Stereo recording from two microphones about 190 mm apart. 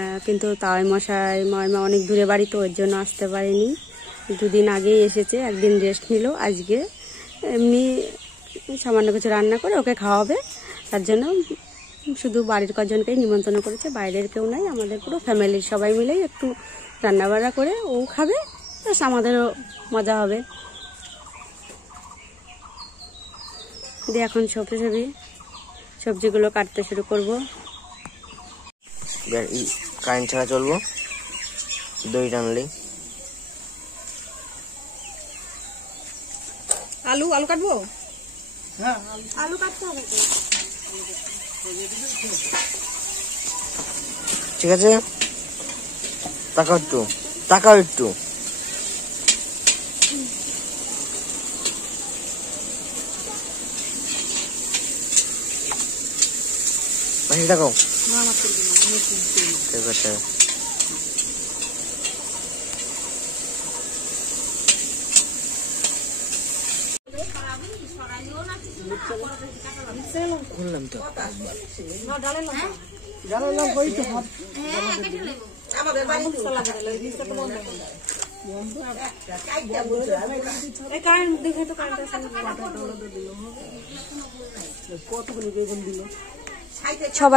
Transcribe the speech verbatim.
কিন্তু তাওই মশাই মামা অনেক দূরে বাড়ি, তো ওর জন্য আসতে পারেনি। দুদিন আগেই এসেছে, একদিন রেস্ট নিল। আজকে এমনি সামান্য কিছু রান্না করে ওকে খাওয়াবে, তার জন্য শুধু বাড়ির কজনকেই নিমন্ত্রণ করেছে, বাইরের কেউ নাই। আমাদের পুরো ফ্যামিলির সবাই মিলেই একটু রান্নাবান্না করে ও খাবে, প্লাস আমাদেরও মজা হবে। দিয়ে এখন সবজি সবজি সবজিগুলো কাটতে শুরু করব। কারেন্ট ছাড়া চলবো, দই টানলে আলু আলু কাটবো। হ্যাঁ আলু কাটতে হবে, ঠিক আছে। তাকাও একটু, তাকাও একটু। পাশে তাকাও। ঠিক আছে। খুললাম তো কতগুলো বেগুন দিল সবাই।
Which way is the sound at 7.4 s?
5° right (ahead or behind).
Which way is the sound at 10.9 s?
5° right (ahead or behind).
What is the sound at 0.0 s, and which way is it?
Speech, 5° right (ahead or behind).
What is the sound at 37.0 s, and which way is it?
Speech, 50° right (ahead or behind).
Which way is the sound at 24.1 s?
10° right (ahead or behind).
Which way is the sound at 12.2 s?
5° right (ahead or behind).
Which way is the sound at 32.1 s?
5° right (ahead or behind).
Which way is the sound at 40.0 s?
30° right (ahead or behind).